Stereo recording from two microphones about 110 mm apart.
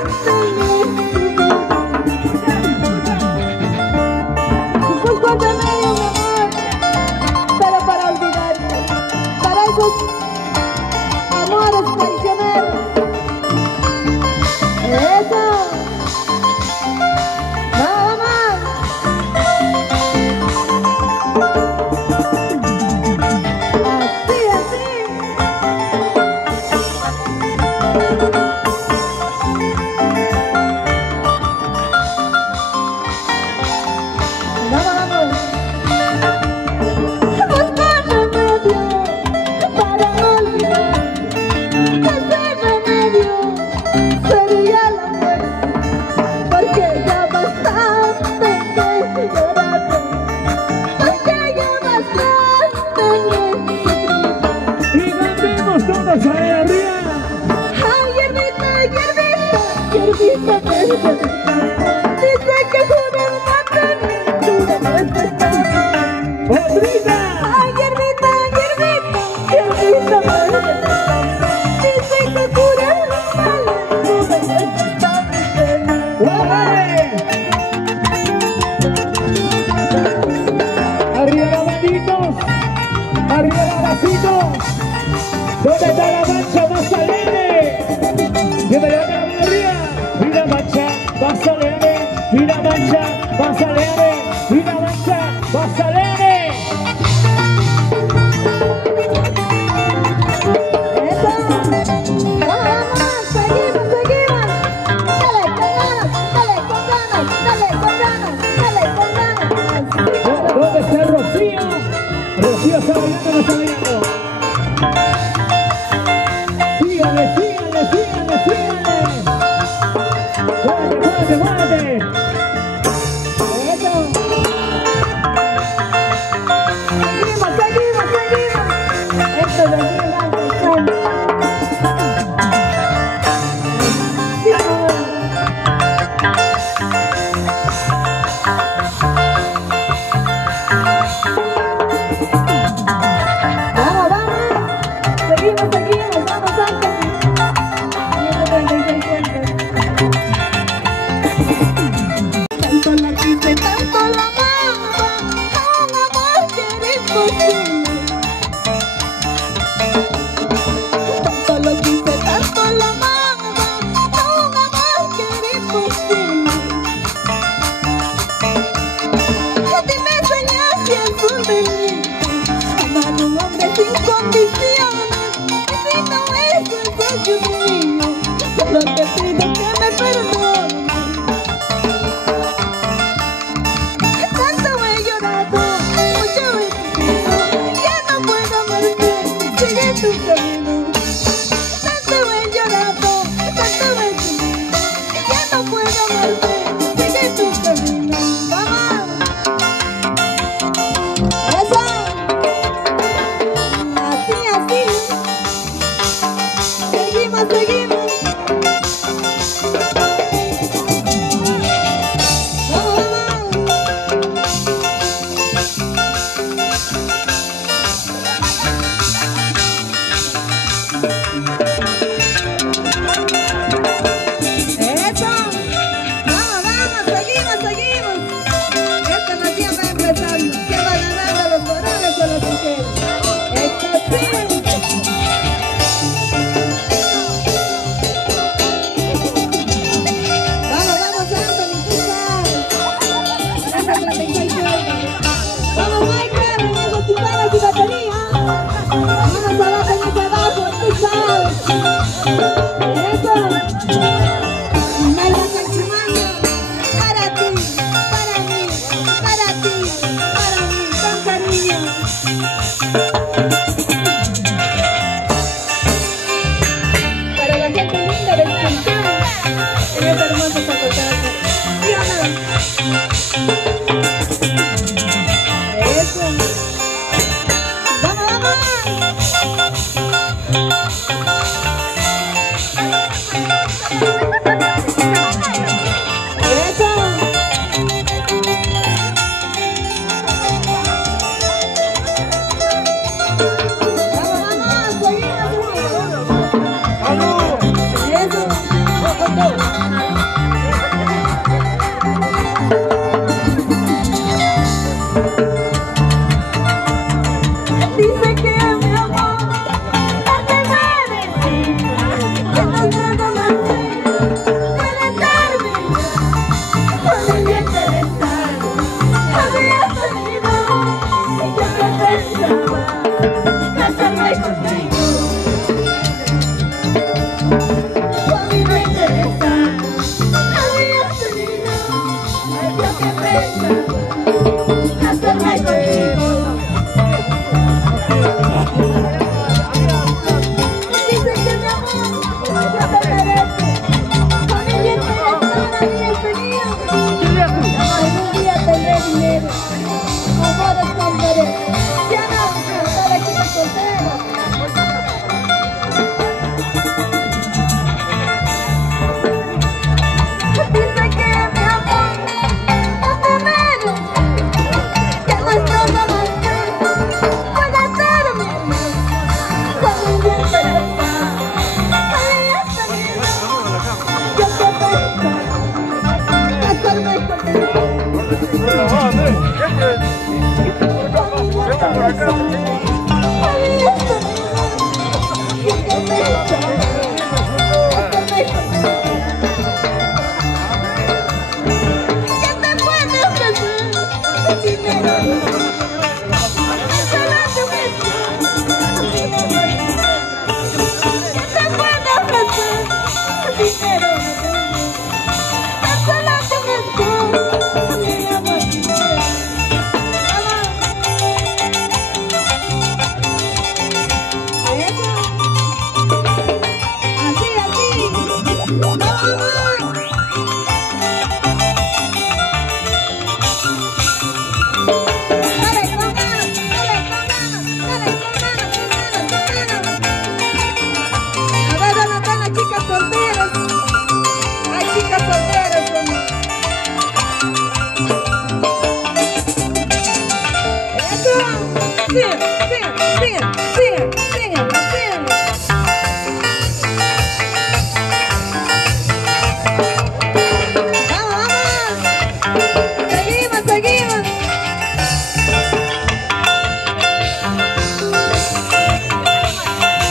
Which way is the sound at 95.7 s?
10° left (ahead or behind).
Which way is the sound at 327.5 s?
25° left (ahead or behind).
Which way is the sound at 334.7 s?
10° left (ahead or behind).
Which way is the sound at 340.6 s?
20° left (ahead or behind).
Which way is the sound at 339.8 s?
10° right (ahead or behind).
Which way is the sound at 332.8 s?
20° left (ahead or behind).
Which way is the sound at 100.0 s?
30° right (ahead or behind).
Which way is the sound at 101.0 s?
Centre (ahead or behind).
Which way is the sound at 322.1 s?
20° left (ahead or behind).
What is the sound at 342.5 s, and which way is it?
Music, 20° left (ahead or behind).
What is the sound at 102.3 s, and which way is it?
Music, 20° right (ahead or behind).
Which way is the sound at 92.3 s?
25° left (ahead or behind).